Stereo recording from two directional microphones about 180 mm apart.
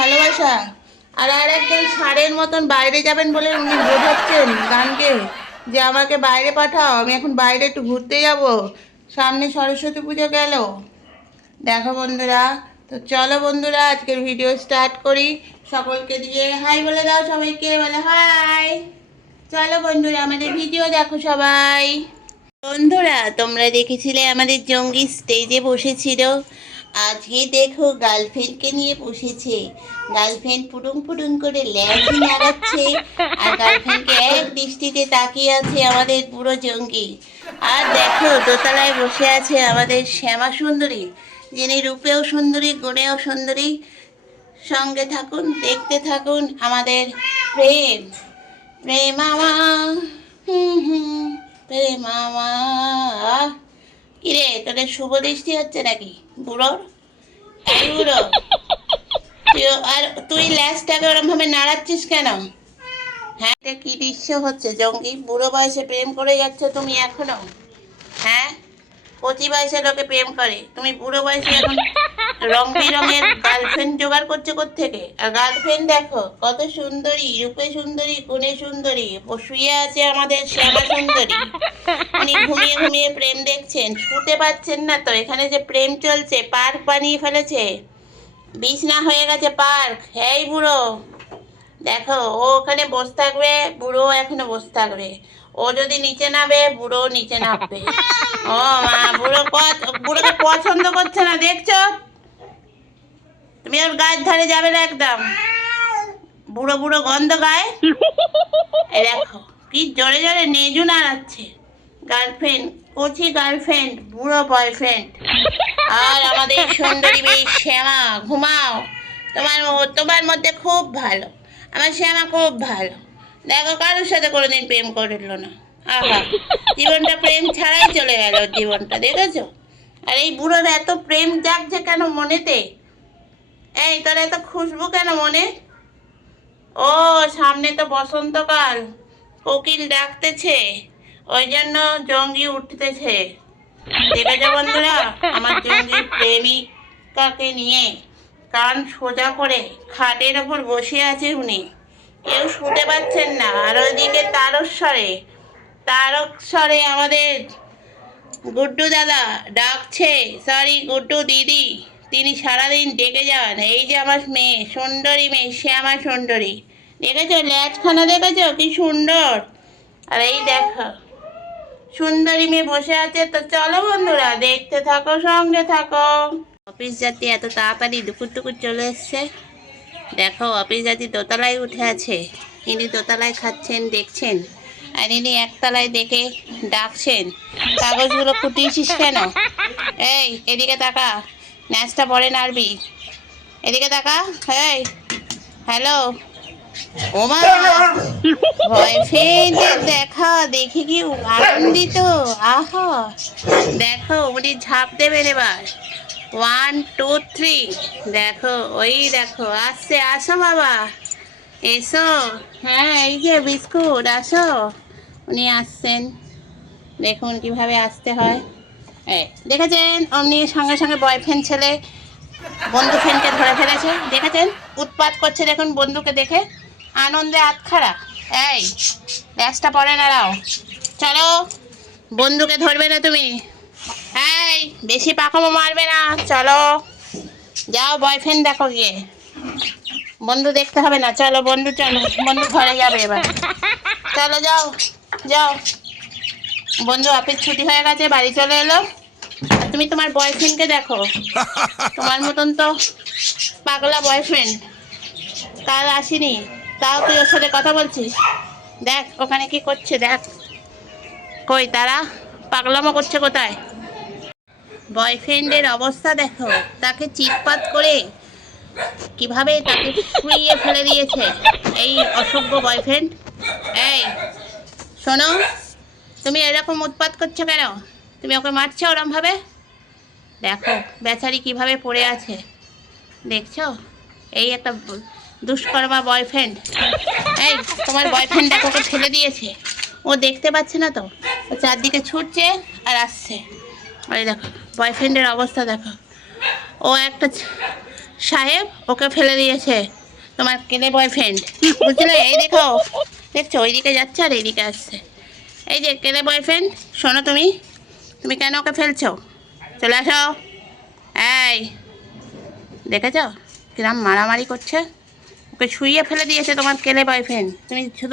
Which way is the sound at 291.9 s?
Centre (ahead or behind).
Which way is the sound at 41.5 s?
25° right (ahead or behind).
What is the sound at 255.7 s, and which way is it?
A child's voice, 10° left (ahead or behind).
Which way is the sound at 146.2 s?
15° left (ahead or behind).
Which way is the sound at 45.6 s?
Centre (ahead or behind).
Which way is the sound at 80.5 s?
Centre (ahead or behind).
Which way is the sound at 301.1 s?
Centre (ahead or behind).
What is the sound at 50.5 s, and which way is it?
Speech, centre (ahead or behind).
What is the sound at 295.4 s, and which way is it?
Speech, centre (ahead or behind).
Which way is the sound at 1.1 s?
25° right (ahead or behind).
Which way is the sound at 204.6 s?
5° left (ahead or behind).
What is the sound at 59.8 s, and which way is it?
Speech, 5° left (ahead or behind).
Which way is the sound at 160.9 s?
20° right (ahead or behind).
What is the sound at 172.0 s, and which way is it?
A woman's voice, 15° right (ahead or behind).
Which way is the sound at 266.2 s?
15° left (ahead or behind).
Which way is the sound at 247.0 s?
5° left (ahead or behind).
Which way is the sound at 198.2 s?
Centre (ahead or behind).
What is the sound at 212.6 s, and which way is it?
A woman's voice, 30° left (ahead or behind).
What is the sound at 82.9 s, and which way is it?
A woman's voice, 30° right (ahead or behind).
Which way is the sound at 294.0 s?
5° right (ahead or behind).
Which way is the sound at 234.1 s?
Centre (ahead or behind).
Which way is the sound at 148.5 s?
5° right (ahead or behind).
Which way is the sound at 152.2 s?
35° right (ahead or behind).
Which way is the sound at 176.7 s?
Centre (ahead or behind).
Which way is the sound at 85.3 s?
25° right (ahead or behind).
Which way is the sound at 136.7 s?
10° right (ahead or behind).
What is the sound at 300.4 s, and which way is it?
A woman's voice, 10° left (ahead or behind).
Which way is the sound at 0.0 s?
35° right (ahead or behind).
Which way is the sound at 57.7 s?
Centre (ahead or behind).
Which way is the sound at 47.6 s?
15° left (ahead or behind).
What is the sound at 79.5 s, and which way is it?
A woman's voice, 30° right (ahead or behind).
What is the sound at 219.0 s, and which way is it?
A woman's voice, 20° left (ahead or behind).